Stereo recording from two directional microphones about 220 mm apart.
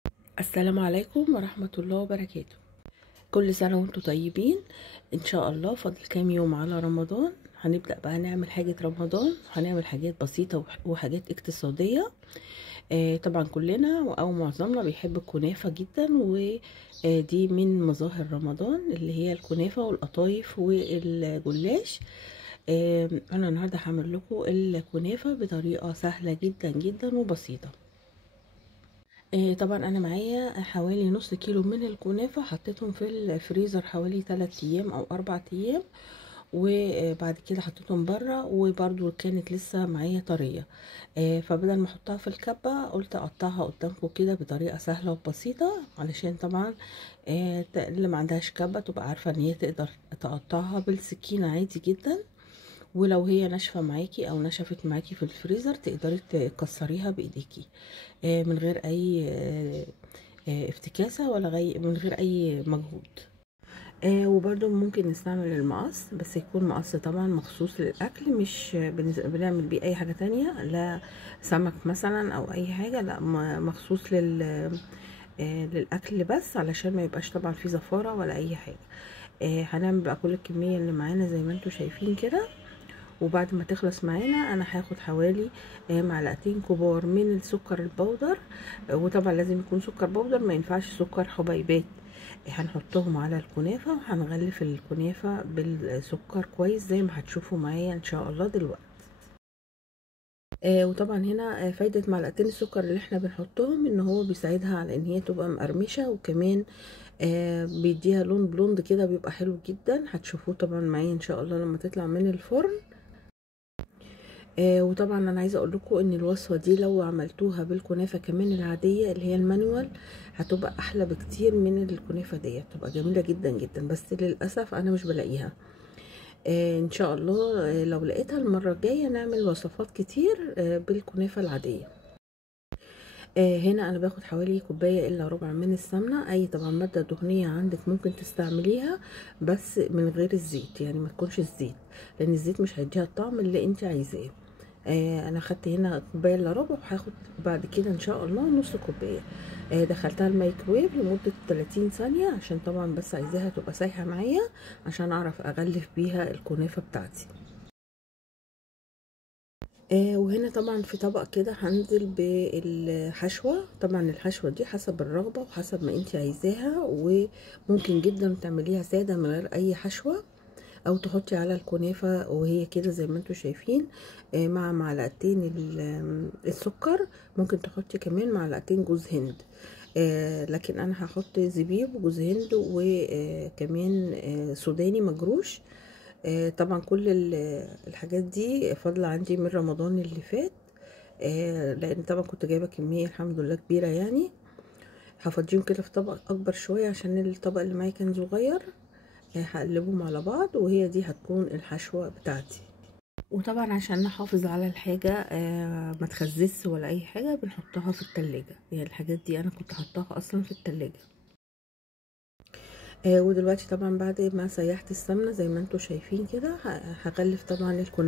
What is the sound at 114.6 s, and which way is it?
Speech, 5° left (ahead or behind).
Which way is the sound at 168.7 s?
Centre (ahead or behind).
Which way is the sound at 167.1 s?
40° right (ahead or behind).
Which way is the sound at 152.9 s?
5° left (ahead or behind).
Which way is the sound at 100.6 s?
5° left (ahead or behind).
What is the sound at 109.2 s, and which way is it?
Speech, centre (ahead or behind).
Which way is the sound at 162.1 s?
40° right (ahead or behind).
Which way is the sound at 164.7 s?
Centre (ahead or behind).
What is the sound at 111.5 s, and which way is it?
Speech, centre (ahead or behind).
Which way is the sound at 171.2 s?
40° right (ahead or behind).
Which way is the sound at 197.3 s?
40° right (ahead or behind).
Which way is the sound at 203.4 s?
10° left (ahead or behind).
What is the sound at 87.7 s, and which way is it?
Speech, 10° left (ahead or behind).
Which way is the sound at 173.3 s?
45° right (ahead or behind).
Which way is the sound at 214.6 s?
40° right (ahead or behind).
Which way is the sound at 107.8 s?
Centre (ahead or behind).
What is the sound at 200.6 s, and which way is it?
Speech, 40° right (ahead or behind).